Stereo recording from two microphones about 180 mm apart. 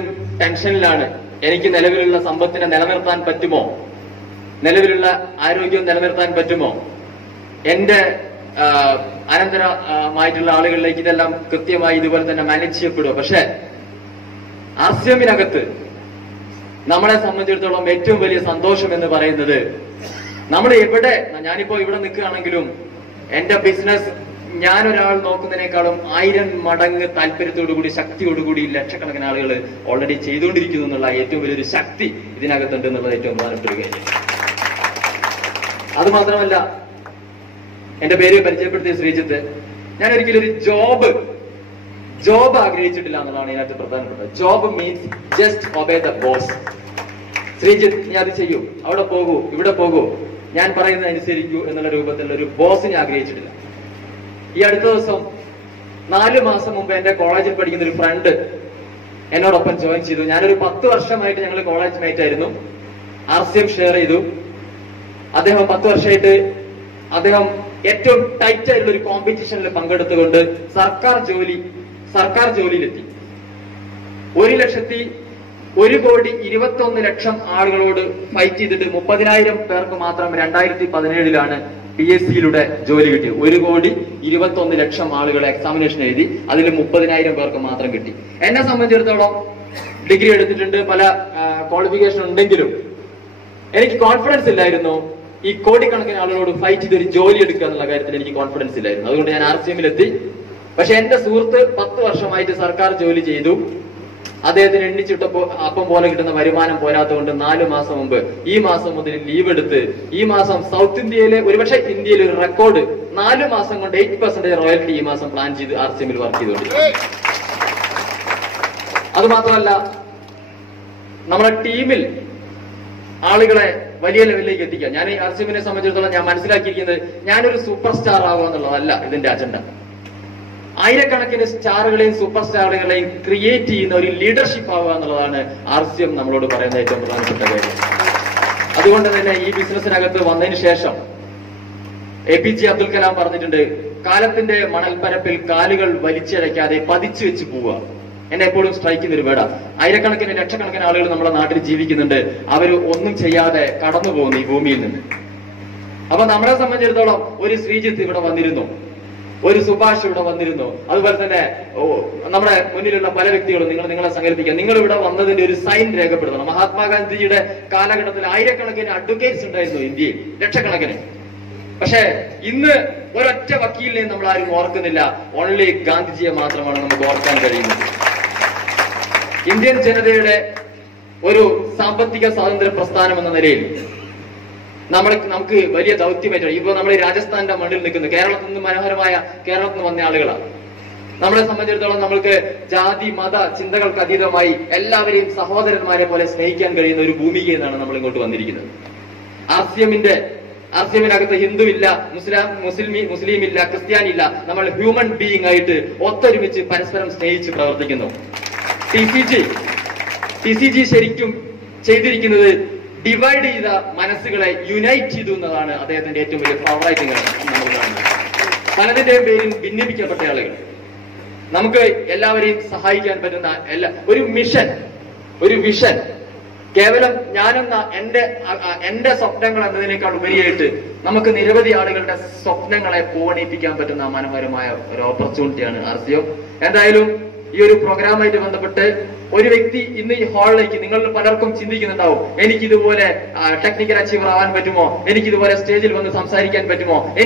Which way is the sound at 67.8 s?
35° left (ahead or behind).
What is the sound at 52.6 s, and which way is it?
A man's voice, 40° left (ahead or behind).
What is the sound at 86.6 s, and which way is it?
A man's voice, 40° left (ahead or behind).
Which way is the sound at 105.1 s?
45° left (ahead or behind).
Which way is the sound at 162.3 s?
40° left (ahead or behind).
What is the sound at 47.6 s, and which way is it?
A man's voice, 35° left (ahead or behind).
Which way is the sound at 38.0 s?
45° left (ahead or behind).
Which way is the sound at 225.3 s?
30° left (ahead or behind).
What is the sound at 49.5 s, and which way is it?
A man's voice, 40° left (ahead or behind).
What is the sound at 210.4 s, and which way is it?
A man's voice, 40° left (ahead or behind).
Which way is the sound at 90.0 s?
45° left (ahead or behind).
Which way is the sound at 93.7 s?
40° left (ahead or behind).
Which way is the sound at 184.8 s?
40° left (ahead or behind).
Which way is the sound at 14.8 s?
45° left (ahead or behind).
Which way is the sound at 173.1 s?
45° left (ahead or behind).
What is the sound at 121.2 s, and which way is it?
A man's voice, 40° left (ahead or behind).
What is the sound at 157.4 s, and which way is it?
A man's voice, 40° left (ahead or behind).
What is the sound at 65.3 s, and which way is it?
A man's voice, 40° left (ahead or behind).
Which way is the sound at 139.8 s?
40° left (ahead or behind).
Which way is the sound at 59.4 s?
40° left (ahead or behind).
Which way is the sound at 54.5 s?
40° left (ahead or behind).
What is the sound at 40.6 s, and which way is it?
A man's voice, 45° left (ahead or behind).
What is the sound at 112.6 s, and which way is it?
A man's voice, 40° left (ahead or behind).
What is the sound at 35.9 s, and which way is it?
A man's voice, 40° left (ahead or behind).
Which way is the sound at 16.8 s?
45° left (ahead or behind).